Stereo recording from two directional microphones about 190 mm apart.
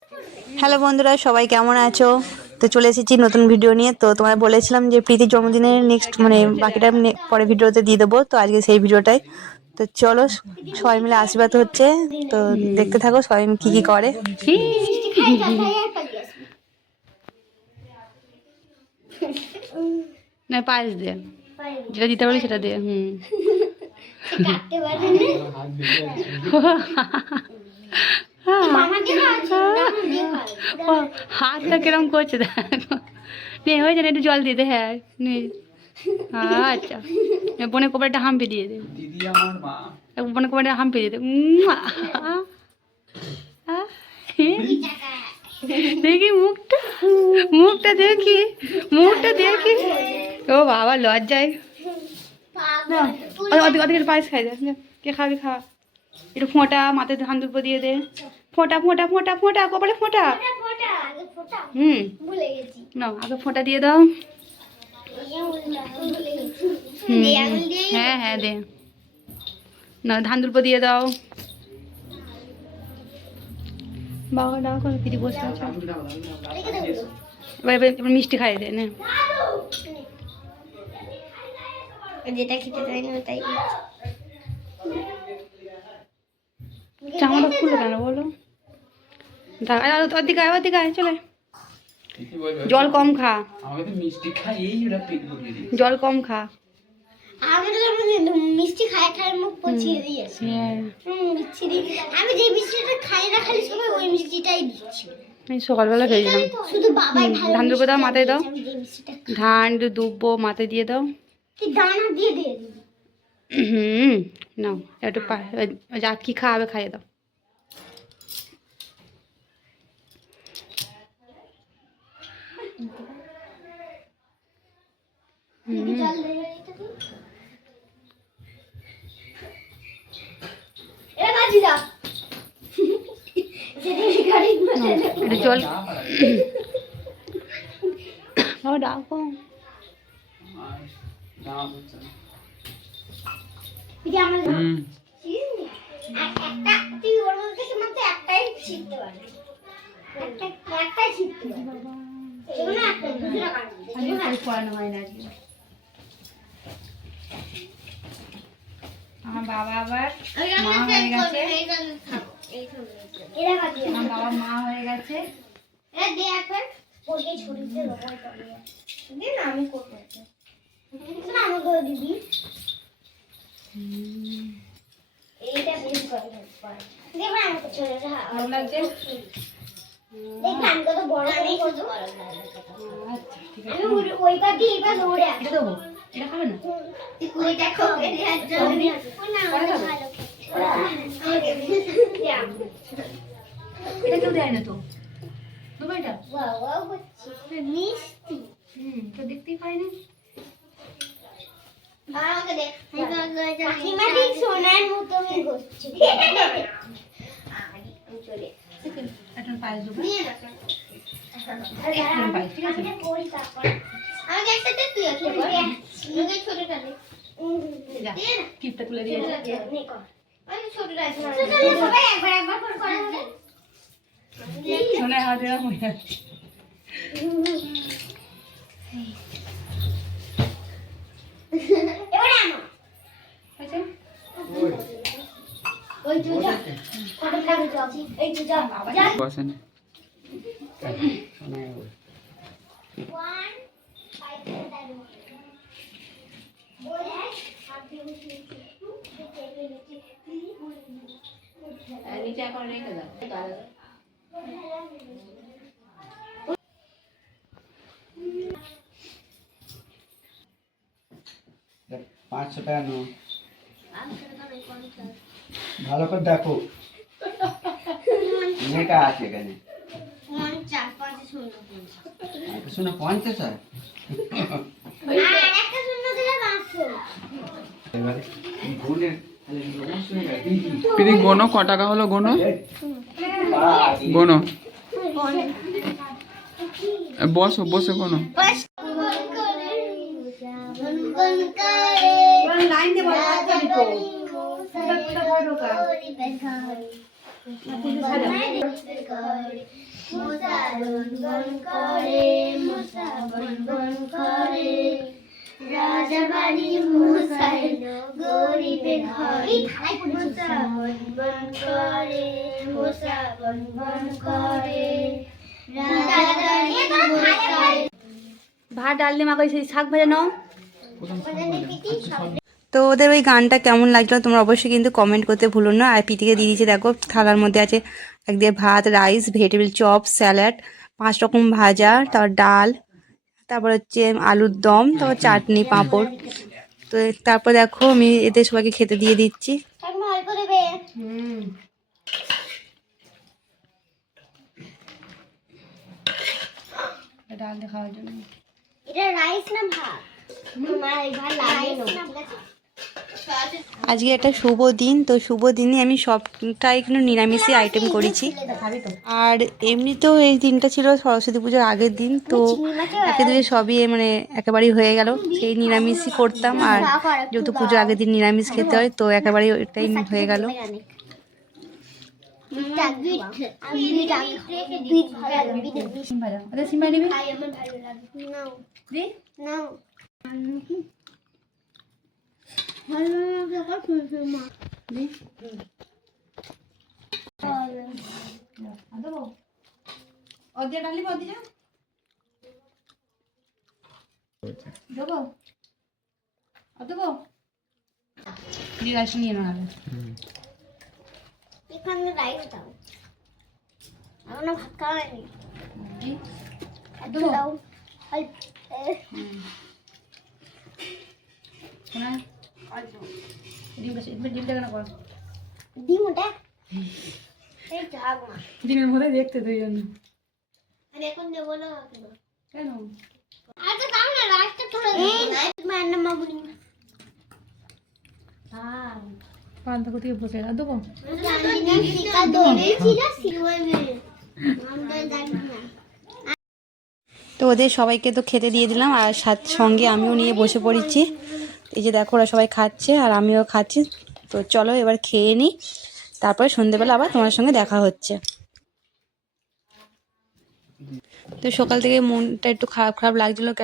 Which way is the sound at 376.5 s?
65° right (ahead or behind).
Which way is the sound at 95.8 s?
10° right (ahead or behind).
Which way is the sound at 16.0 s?
Centre (ahead or behind).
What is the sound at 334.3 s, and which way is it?
Speech, 10° right (ahead or behind).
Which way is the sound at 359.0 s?
25° right (ahead or behind).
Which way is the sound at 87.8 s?
15° left (ahead or behind).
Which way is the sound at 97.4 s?
45° right (ahead or behind).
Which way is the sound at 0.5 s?
35° right (ahead or behind).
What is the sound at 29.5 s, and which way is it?
A child's voice, 5° left (ahead or behind).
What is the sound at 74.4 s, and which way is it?
Music, 20° left (ahead or behind).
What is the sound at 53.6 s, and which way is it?
A woman's voice, 15° right (ahead or behind).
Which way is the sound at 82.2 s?
50° right (ahead or behind).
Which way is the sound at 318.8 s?
Centre (ahead or behind).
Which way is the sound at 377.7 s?
10° left (ahead or behind).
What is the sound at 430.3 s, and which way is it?
Speech, 60° right (ahead or behind).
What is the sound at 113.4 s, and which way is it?
Speech, centre (ahead or behind).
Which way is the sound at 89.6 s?
Centre (ahead or behind).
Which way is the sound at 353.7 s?
30° right (ahead or behind).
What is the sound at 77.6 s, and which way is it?
A woman's voice, centre (ahead or behind).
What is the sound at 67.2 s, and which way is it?
A child's voice, 50° right (ahead or behind).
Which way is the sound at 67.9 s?
Centre (ahead or behind).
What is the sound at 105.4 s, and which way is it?
Speech, centre (ahead or behind).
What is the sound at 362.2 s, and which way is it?
A woman's voice, centre (ahead or behind).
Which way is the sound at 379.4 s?
10° right (ahead or behind).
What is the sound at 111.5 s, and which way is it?
A child's voice, 55° right (ahead or behind).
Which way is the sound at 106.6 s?
60° right (ahead or behind).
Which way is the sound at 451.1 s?
25° right (ahead or behind).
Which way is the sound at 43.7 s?
10° left (ahead or behind).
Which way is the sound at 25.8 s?
Centre (ahead or behind).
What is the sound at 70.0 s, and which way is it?
A woman's voice, centre (ahead or behind).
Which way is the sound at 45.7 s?
5° left (ahead or behind).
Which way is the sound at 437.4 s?
15° right (ahead or behind).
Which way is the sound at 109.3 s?
Centre (ahead or behind).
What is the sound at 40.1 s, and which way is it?
A child's voice, centre (ahead or behind).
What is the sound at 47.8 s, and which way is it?
A woman's voice, centre (ahead or behind).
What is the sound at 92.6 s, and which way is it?
Speech, 10° right (ahead or behind).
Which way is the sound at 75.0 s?
Centre (ahead or behind).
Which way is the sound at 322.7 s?
10° right (ahead or behind).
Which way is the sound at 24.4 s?
35° right (ahead or behind).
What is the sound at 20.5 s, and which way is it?
Speech, 5° left (ahead or behind).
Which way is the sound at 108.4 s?
60° right (ahead or behind).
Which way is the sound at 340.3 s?
Centre (ahead or behind).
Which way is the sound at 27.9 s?
Centre (ahead or behind).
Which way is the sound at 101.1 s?
60° right (ahead or behind).